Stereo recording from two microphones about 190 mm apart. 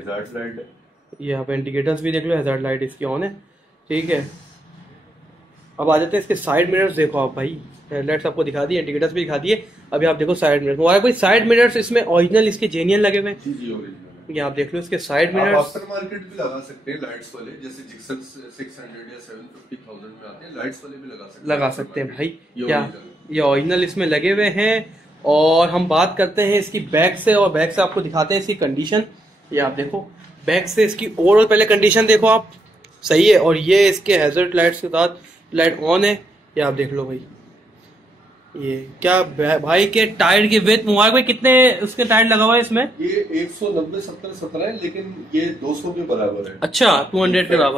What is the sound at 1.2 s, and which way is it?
Speech, 5° right (ahead or behind).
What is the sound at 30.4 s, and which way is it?
Speech, centre (ahead or behind).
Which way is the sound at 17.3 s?
5° left (ahead or behind).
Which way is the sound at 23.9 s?
5° right (ahead or behind).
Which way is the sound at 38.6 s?
5° right (ahead or behind).